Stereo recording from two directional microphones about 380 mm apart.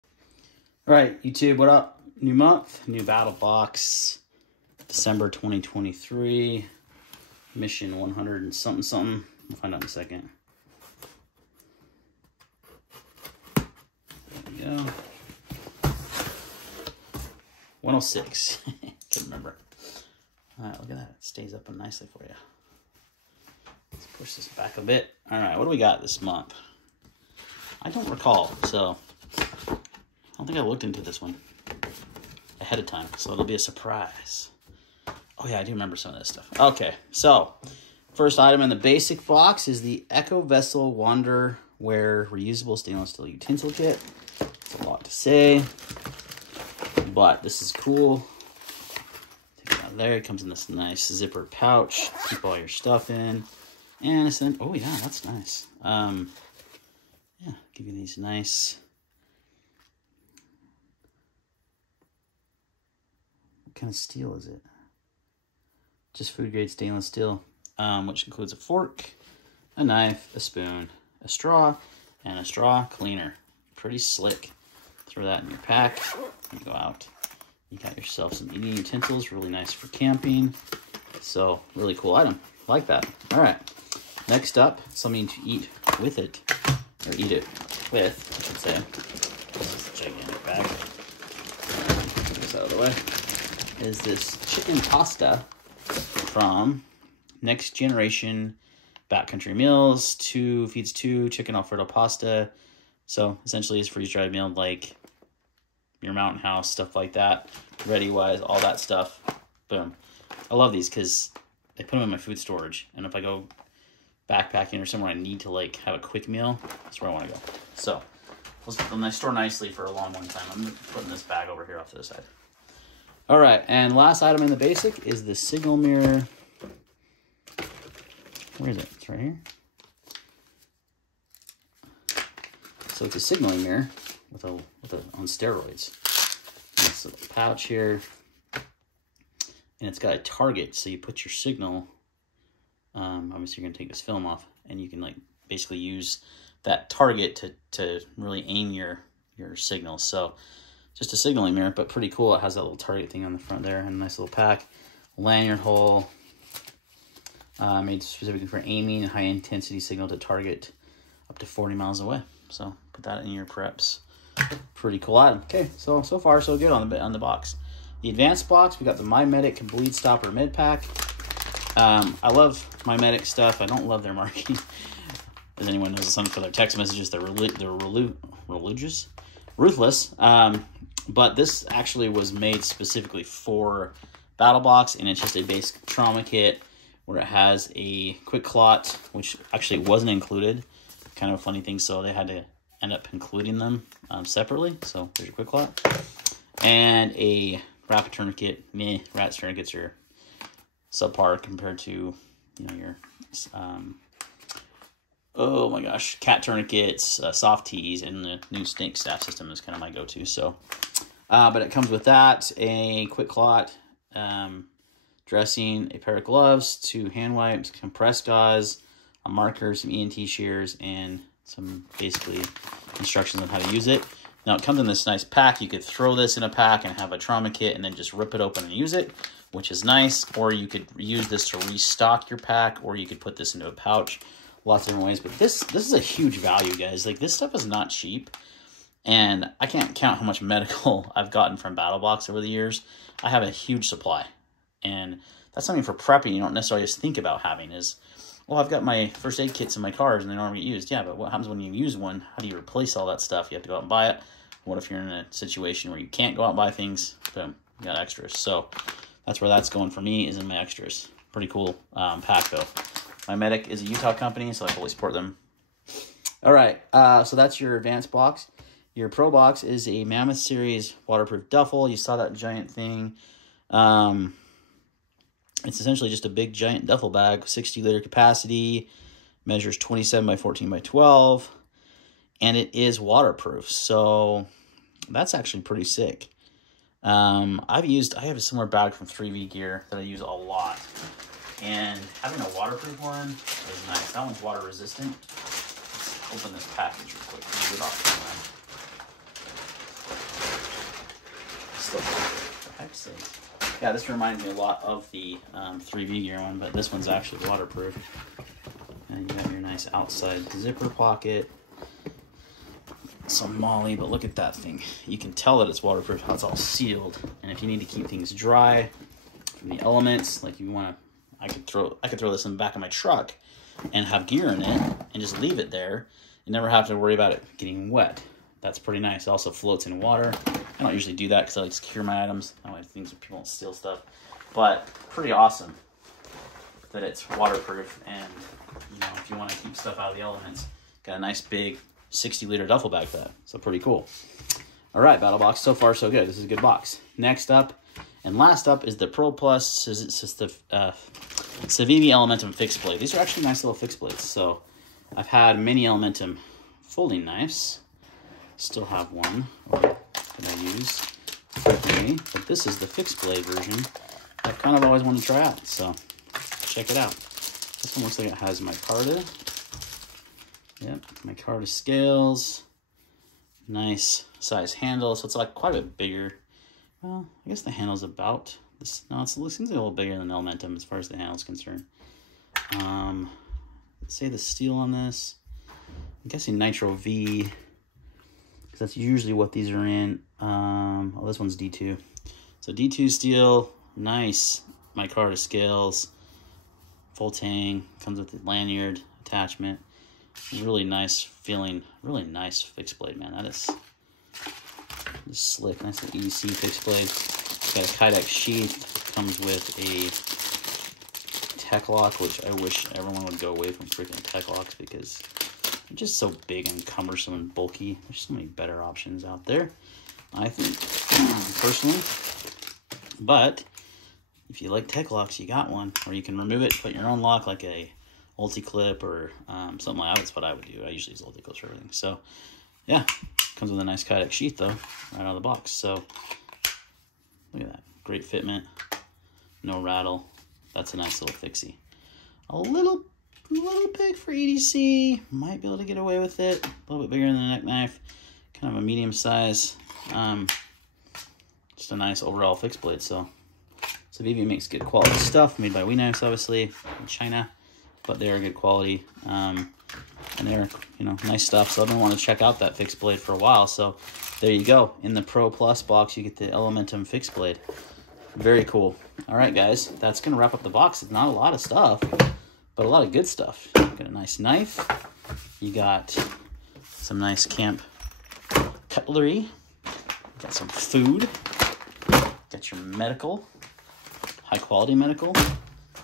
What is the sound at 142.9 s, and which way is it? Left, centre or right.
Speech, left.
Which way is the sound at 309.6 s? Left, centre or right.
Left.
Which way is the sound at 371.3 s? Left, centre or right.
Left.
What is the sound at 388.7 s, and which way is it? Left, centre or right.
Speech, left.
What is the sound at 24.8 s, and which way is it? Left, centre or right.
Speech, left.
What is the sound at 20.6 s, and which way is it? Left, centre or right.
Speech, centre.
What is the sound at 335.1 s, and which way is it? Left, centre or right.
Speech, centre.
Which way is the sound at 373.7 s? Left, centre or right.
Left.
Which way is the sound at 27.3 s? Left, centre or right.
Centre.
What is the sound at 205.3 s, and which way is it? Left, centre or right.
Speech, centre.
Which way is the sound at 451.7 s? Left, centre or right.
Centre.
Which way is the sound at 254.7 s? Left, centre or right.
Centre.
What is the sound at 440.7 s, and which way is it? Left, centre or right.
Speech, left.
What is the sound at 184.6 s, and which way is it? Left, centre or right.
Speech, centre.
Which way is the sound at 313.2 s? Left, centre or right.
Left.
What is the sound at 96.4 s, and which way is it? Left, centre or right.
Speech, left.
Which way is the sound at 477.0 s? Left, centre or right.
Centre.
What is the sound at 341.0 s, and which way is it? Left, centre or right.
Speech, centre.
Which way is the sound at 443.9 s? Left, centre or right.
Centre.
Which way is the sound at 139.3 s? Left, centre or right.
Left.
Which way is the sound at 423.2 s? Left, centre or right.
Left.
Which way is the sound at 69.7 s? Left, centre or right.
Left.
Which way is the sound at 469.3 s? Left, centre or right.
Left.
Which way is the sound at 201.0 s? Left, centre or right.
Centre.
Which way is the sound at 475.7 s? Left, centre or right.
Left.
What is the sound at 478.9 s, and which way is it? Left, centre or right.
Speech, centre.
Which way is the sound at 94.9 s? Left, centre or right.
Left.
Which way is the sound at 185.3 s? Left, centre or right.
Left.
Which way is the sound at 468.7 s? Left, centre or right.
Left.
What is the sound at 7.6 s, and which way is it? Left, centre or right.
Speech, left.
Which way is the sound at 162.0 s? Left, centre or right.
Centre.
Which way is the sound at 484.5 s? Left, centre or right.
Centre.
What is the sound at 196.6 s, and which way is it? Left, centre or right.
Speech, left.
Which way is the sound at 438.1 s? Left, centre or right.
Centre.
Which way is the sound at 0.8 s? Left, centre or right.
Left.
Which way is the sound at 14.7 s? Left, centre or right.
Left.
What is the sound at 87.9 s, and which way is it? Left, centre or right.
Speech, left.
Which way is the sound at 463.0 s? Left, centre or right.
Left.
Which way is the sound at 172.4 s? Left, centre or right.
Centre.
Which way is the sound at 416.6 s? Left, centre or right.
Left.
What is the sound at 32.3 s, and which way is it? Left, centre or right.
Speech, centre.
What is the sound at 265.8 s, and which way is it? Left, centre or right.
Speech, left.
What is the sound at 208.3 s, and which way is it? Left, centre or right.
Speech, centre.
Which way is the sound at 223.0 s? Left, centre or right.
Centre.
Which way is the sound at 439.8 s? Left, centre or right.
Left.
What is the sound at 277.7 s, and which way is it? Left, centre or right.
Speech, centre.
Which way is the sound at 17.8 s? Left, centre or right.
Left.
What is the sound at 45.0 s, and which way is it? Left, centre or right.
Speech, centre.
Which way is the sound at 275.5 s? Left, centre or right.
Centre.